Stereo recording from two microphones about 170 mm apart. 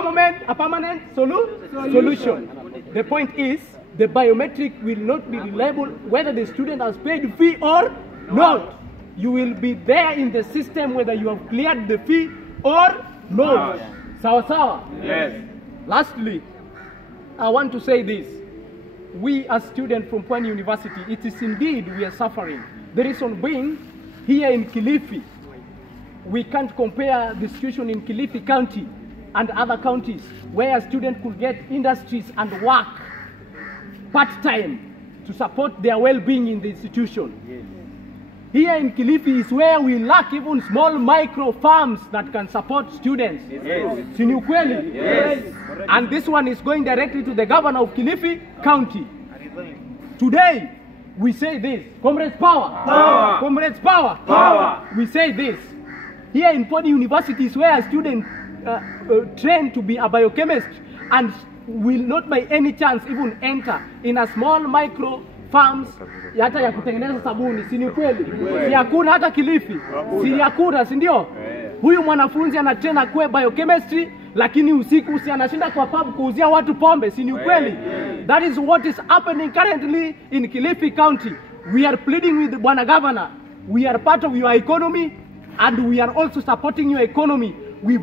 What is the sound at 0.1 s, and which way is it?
A man's voice, 15° right (ahead or behind).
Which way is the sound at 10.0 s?
40° right (ahead or behind).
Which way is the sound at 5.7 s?
40° right (ahead or behind).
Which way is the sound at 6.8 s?
15° right (ahead or behind).